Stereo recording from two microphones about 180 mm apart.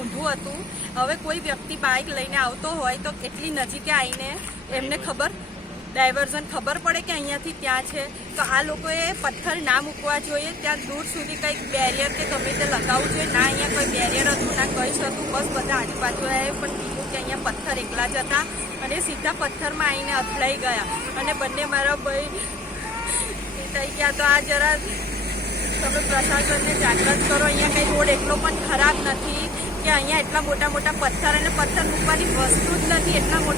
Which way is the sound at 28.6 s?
10° right (ahead or behind).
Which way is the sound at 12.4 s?
70° right (ahead or behind).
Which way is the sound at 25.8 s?
70° right (ahead or behind).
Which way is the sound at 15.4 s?
10° right (ahead or behind).